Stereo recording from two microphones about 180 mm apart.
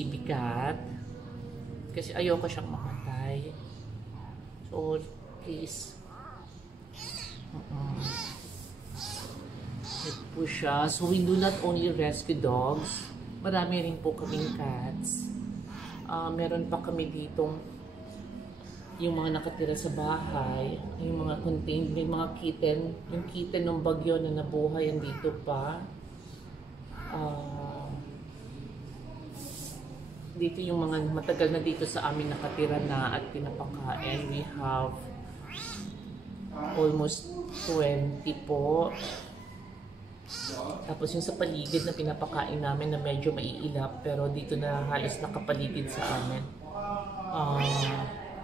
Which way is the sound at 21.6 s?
30° left (ahead or behind).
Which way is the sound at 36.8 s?
5° left (ahead or behind).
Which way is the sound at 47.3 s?
Centre (ahead or behind).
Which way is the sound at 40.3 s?
Centre (ahead or behind).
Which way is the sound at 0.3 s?
Centre (ahead or behind).